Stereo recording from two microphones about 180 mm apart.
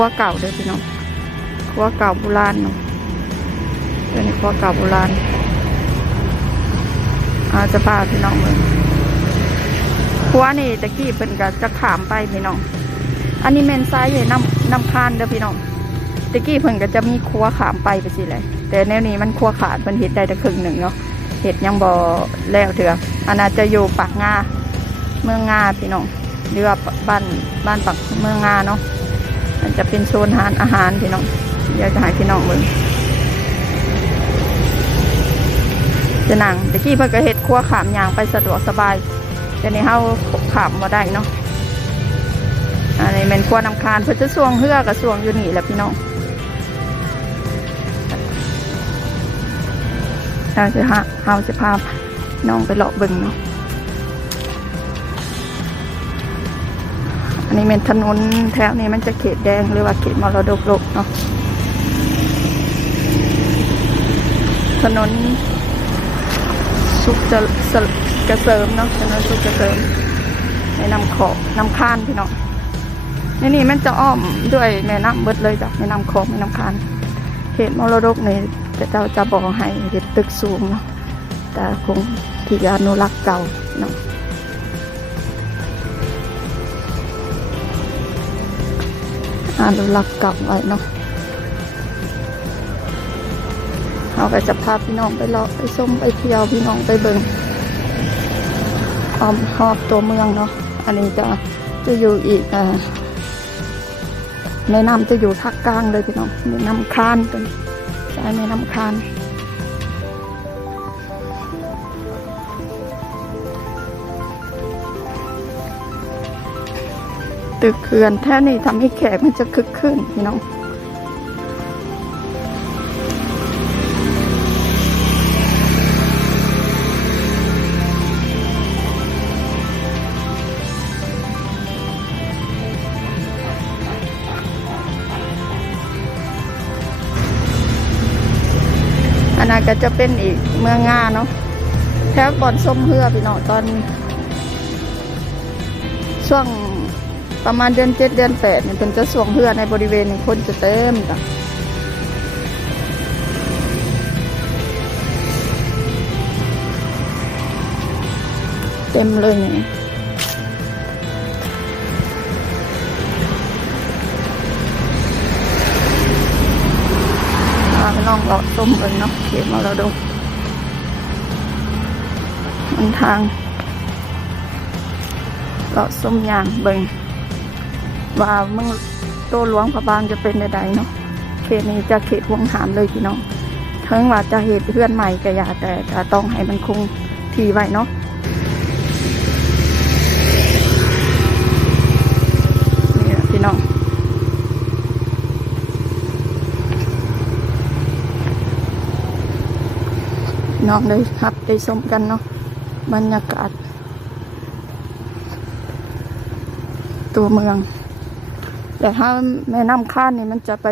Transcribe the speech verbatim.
ครัวเก่าเลยพี่น้องครัวเก่าโบราณเนาะตัวนี้ครัวเก่าโบราณอาจะพาพี่น้องเลยครัวนี่ตะกี้เป็นก็จะขามไปพี่น้องอันนี้เมนซ้ายใหญ่น้ำน้ำคานเด้อพี่น้องตะกี้เพิ่นก็จะมีครัวขามไปไปสิเลยแต่แนวนี้มันครัวขาดเพิ่นเห็ดได้แต่ครึ่งหนึ่งเนาะเห็ดยังบ่แล้วเถอะอันน่าจะอยู่ปากงาเมืองงาพี่น้องหรือว่าบ้านบ้านปากเมืองงาเนาะมันจะเป็นโซนอาหารอาหารพี่น้องเดี๋ยวจะให้พี่น้องเบิ่งจะนั่งตะกี้เพิ่นก็เห็ดครัวขามยางไปสะดวกสบายแต่ในเฮาขามมาได้เนาะอันนี้เป็นครัวน้ำคานเพื่อจะสวงเฮือกับสวงอยู่นี่แหละพี่น้องเราจะฮะเราจะพาน้องไปเลาะบึงเนาะอันนี้เป็นถนนแถวนี้มันจะเขตแดงหรือว่าเขตมรดกโลกเนาะถนนสุขจะกระเสริมเนาะถนนสุขกระเสริมในน้ำขอบน้ำคานพี่น้องนี่นี่มันจะอ้อมด้วยแม่น้ำเบิดเลยจ้ะแม่น้ำคลองแม่น้ำคานเขตมรดกนี่จะเจ้าจะบอกให้เห็ดตึกสูงเนาะแต่คงที่อนุรักษ์เก่าเนาะอนุรักษ์เก่าไว้เนาะเอาไปจะพาพี่น้องไปเลาะไปส้มไปเที่ยวพี่น้องไปเบิ่งอ้อมรอบตัวเมืองเนาะอันนี้จะจะอยู่อีกอ่าแม่น้ำจะอยู่ภาคกลางเลยพี่น้องแม่น้ำคานตัวนี้ใช่แม่น้ำคานตึกเขื่อนแท่นี้ทำให้แขกมันจะคึกขึ้นพี่น้องอันนั้นก็จะเป็นอีกเมืองงาเนาะแถวบ่อนส้มเฮือพี่น้องตอนช่วงประมาณเดือนเจ็ดเดือนแปดเนี่ยเป็นจะส่วงเฮือในบริเวณคนจะเต็มจ้ะเต็มเลยเนี่ยน้องเลาะส้มเลยเนาะเก็บมาเราดูมันทางเลาะส้มยางเบิ่งว่าเมืองโตหลวงพระบางจะเป็นใดๆเนาะเขตนี้จะเขตวงหามเลยพี่น้องทั้งว่าจะเหตุเพื่อนใหม่ก็อย่าแต่จะต้องให้มันคงที่ไว้เนาะนี่พี่น้องน้องเลยครับได้ชมกันเนาะบรรยากาศตัวเมืองแต่ถ้าแม่น้ำคานนี่มันจะไป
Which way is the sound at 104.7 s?
20° left (ahead or behind).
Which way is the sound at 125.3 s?
50° left (ahead or behind).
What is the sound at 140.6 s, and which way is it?
Speech, 5° left (ahead or behind).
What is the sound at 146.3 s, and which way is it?
Speech, 15° left (ahead or behind).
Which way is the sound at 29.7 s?
5° right (ahead or behind).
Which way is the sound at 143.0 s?
25° left (ahead or behind).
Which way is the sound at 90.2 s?
25° left (ahead or behind).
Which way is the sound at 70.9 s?
15° left (ahead or behind).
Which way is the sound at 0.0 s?
Centre (ahead or behind).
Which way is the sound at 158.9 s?
25° left (ahead or behind).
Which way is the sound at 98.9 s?
25° left (ahead or behind).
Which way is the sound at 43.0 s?
Centre (ahead or behind).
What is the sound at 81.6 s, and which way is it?
Speech, 10° left (ahead or behind).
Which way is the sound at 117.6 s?
5° left (ahead or behind).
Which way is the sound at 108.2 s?
Centre (ahead or behind).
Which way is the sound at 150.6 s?
25° left (ahead or behind).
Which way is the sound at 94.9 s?
25° left (ahead or behind).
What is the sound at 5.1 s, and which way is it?
Speech, 45° right (ahead or behind).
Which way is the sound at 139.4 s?
5° left (ahead or behind).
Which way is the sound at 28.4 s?
5° right (ahead or behind).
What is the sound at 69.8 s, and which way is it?
Vehicle, 60° left (ahead or behind).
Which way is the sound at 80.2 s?
20° left (ahead or behind).